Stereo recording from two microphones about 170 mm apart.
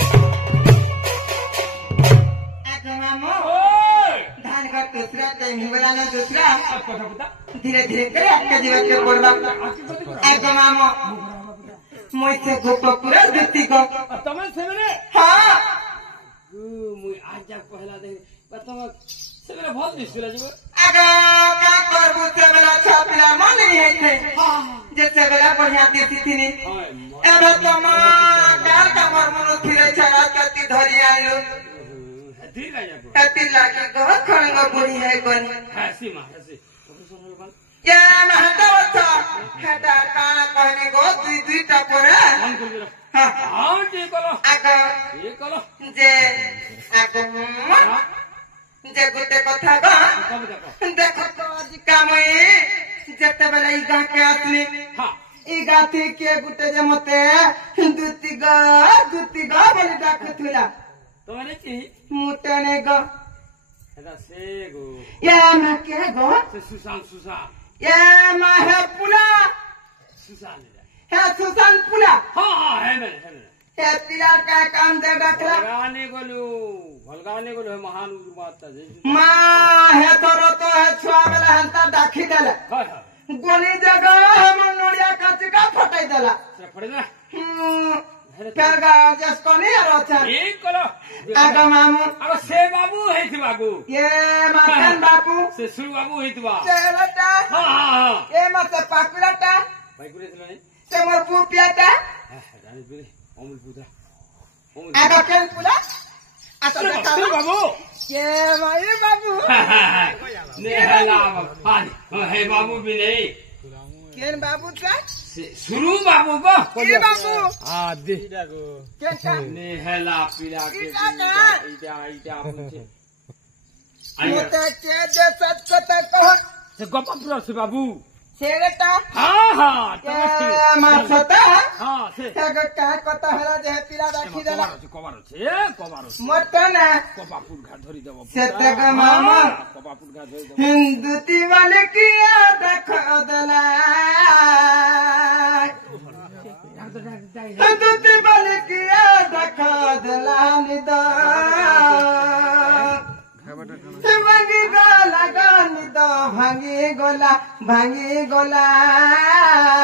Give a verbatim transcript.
धीरे धीरे करे आपके जीवन के पड़वा एगो मामो मुई से गोप पूरा व्यक्ति को तमे सेबरे हां मुई आज जा पहला दे तम सेबरे बहुत मुश्किल है एगो का करबो सेबला छापला मन है थे जे सेबला बढ़िया देती थी एबे तमा का कमर मन फिरे छड़ा कति धरी आयो धीरे जा कति लागे गो खंग बुढ़ी है कोन हसी मा हसी ये महता वथा हेटा काना कहने गो दुई दुईटा परे मन कर हां हां ठीक कलो आगो ये कलो जे आगो जे गुते कथा बा देखो तो आज कामई जते बेला ई गा के आसली हां ई गाती के गुते जे मते दुती गा दुती गा बोली डाकथुला तोने की मुटने गो एदा से गो ये मैं के गो से सुशांत सुशांत ये मां है पुला सुशांत है सुशांत पुला हां हां है मैं है मैं ये तिला का काम दे डाकला गाने बोलू भलगाने बोलू महान बात है मां है तोरो तो है छुआ वाला हंता डाखी देला हां हां गोनी जगह हम नोड़िया काच का फटाई देला से फड़े ना फिर गा जस कोनी रोचा एक कलो आगा मामू अब से बाबू है थी बाबू ये माखन बाबू से सु बाबू है थी बा चलटा हां हां ये मत पाकुलाटा पाकुले चले से मोर पुपियाटा जानी बिरे अमूल पुदा आगा केन पुला आतो देखा बाबू ये माई बाबू ने हला हां हे बाबू भी नहीं केन बाबू था शुरू बाबू को ये बाबू हां दे क्या ने हला पीला के इटा इटा पूछे मोते के जे सच को त कह से गोपापुर से बाबू सेरेटा हां हां तमस्ती माछता हां से का कथा हला जे पीला राखी देला कबार छे कबार मत ना गोपापुर घा धरी देबो से तक मामा गोपापुर घा धरी देबो हिंदुती वाले किया देख देला हिंदुती वाले किया देख देला निदा भांगी गोला गानी दो भांगी गोला भांगी गोला।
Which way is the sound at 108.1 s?
30° right (ahead or behind).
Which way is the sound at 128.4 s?
30° right (ahead or behind).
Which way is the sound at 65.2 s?
60° right (ahead or behind).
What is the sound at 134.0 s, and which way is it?
Speech, 30° right (ahead or behind).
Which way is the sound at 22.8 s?
45° right (ahead or behind).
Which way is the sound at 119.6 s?
55° right (ahead or behind).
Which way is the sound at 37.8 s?
55° right (ahead or behind).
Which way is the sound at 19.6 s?
45° right (ahead or behind).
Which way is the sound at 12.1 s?
40° right (ahead or behind).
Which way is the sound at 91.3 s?
60° right (ahead or behind).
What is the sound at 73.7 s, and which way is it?
Speech, 55° right (ahead or behind).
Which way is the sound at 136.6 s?
60° right (ahead or behind).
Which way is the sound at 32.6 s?
55° right (ahead or behind).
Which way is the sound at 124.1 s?
50° right (ahead or behind).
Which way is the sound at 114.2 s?
55° right (ahead or behind).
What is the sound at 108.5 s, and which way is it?
Speech, 50° right (ahead or behind).